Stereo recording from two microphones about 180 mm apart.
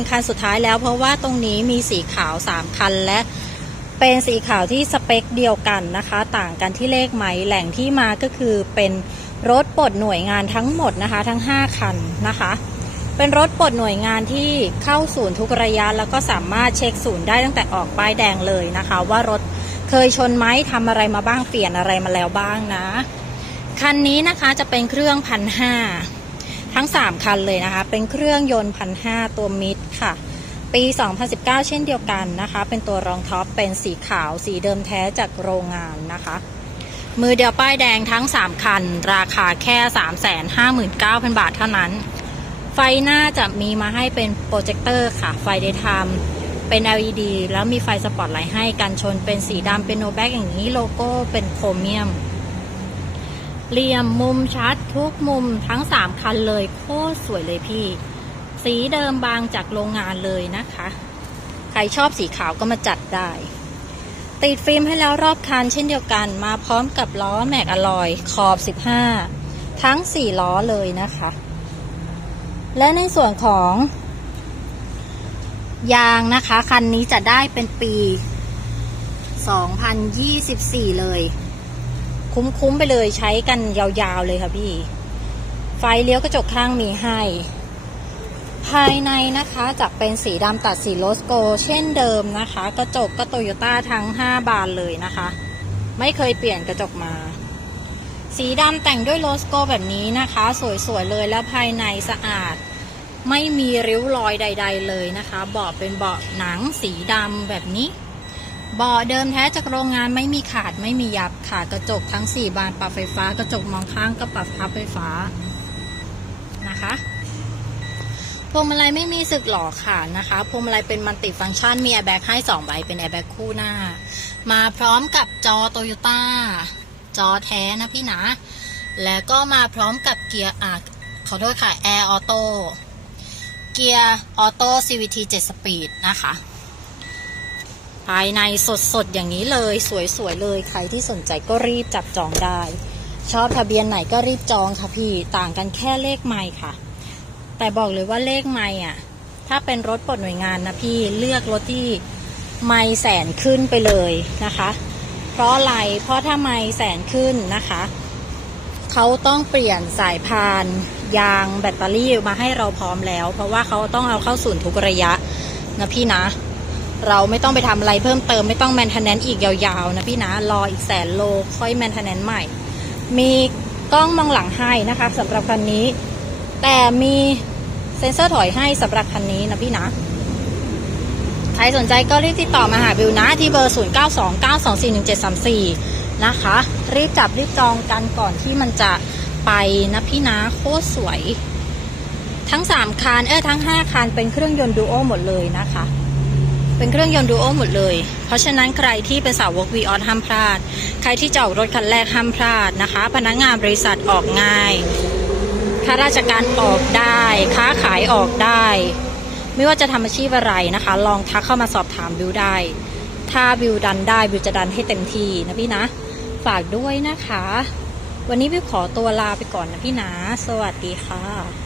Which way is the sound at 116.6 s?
Centre (ahead or behind).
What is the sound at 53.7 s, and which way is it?
A woman's voice, 5° right (ahead or behind).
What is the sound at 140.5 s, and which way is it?
A woman's voice, 15° right (ahead or behind).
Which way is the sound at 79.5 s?
15° right (ahead or behind).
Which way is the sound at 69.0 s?
15° left (ahead or behind).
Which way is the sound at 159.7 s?
10° right (ahead or behind).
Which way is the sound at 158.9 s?
30° right (ahead or behind).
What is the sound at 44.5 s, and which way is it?
A woman's voice, 5° right (ahead or behind).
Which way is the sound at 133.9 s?
25° right (ahead or behind).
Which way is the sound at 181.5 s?
5° right (ahead or behind).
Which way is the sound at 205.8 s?
Centre (ahead or behind).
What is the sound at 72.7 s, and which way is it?
A woman's voice, 20° left (ahead or behind).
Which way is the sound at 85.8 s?
5° right (ahead or behind).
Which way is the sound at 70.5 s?
20° left (ahead or behind).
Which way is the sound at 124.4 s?
30° right (ahead or behind).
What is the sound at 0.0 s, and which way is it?
A woman's voice, centre (ahead or behind).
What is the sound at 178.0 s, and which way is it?
Speech, centre (ahead or behind).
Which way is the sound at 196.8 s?
5° left (ahead or behind).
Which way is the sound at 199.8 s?
Centre (ahead or behind).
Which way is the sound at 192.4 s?
Centre (ahead or behind).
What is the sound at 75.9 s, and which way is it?
A woman's voice, 5° right (ahead or behind).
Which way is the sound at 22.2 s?
5° right (ahead or behind).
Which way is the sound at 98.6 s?
Centre (ahead or behind).